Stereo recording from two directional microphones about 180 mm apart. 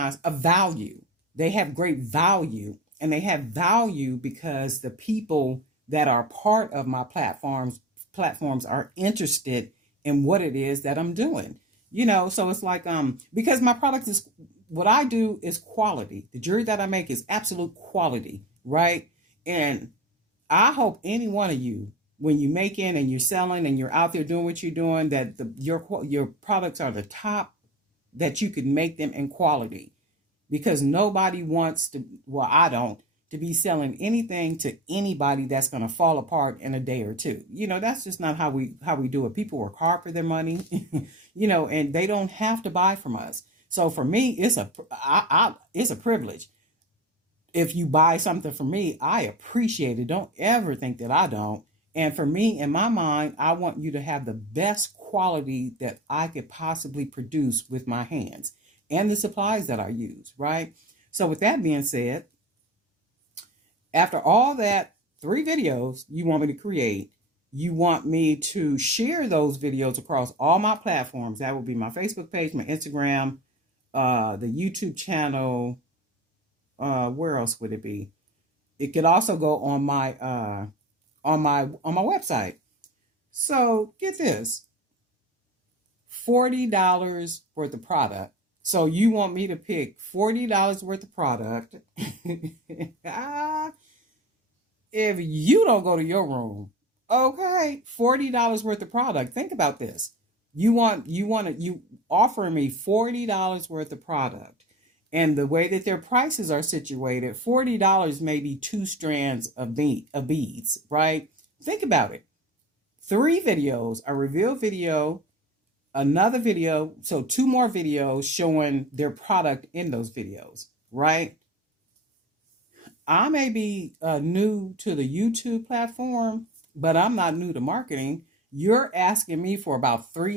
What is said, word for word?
a value. They have great value, and they have value because the people that are part of my platforms platforms are interested in what it is that I'm doing. You know, so it's like, um, because my product is, what I do is quality. The jewelry that I make is absolute quality, right? And I hope any one of you, when you're making and you're selling and you're out there doing what you're doing, that the, your your products are the top that you could make them in quality. Because nobody wants to, well, I don't, to be selling anything to anybody that's going to fall apart in a day or two. You know, that's just not how we how we do it. People work hard for their money, you know, and they don't have to buy from us. So for me, it's a I, I, it's a privilege. If you buy something from me, I appreciate it. Don't ever think that I don't. And for me, in my mind, I want you to have the best quality that I could possibly produce with my hands and the supplies that I use, right? So with that being said, after all that, three videos you want me to create, you want me to share those videos across all my platforms. That will be my Facebook page, my Instagram, uh, the YouTube channel. Uh, where else would it be? It could also go on my uh, on my on my website. So get this, forty dollars worth of product. So you want me to pick forty dollars worth of product. If you don't go to your room, okay, forty dollars worth of product. Think about this. You want, you want to, you offering me forty dollars worth of product. And the way that their prices are situated, forty dollars may be two strands of, bead, of beads, right? Think about it. Three videos, a reveal video, another video, so two more videos showing their product in those videos, right? I may be uh, new to the YouTube platform, but I'm not new to marketing. You're asking me for about three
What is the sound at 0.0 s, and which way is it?
Speech, 45° right (ahead or behind).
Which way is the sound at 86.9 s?
45° right (ahead or behind).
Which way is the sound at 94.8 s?
45° right (ahead or behind).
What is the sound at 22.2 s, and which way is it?
Speech, 45° right (ahead or behind).